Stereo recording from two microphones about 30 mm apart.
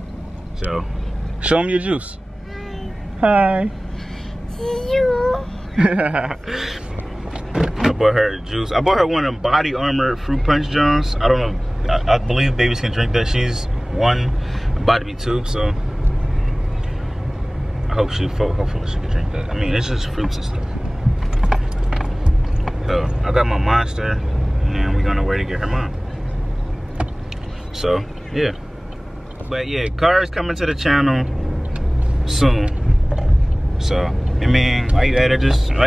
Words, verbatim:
So, show them your juice. Hi. Hi. I bought her juice. I bought her one of them Body Armor Fruit Punch Jones. I don't know. I, I believe babies can drink that. She's one, about to be two. So I hope she, hopefully she can drink that. I mean, it's just fruits and stuff. So I got my Monster, and we're gonna wait to get her mom. So yeah. But yeah, cars coming to the channel soon. So I mean, why you at it? Just like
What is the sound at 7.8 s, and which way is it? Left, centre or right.
Speech, centre.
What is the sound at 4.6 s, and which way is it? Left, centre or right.
Child singing, centre.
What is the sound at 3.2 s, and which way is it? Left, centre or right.
Speech, right.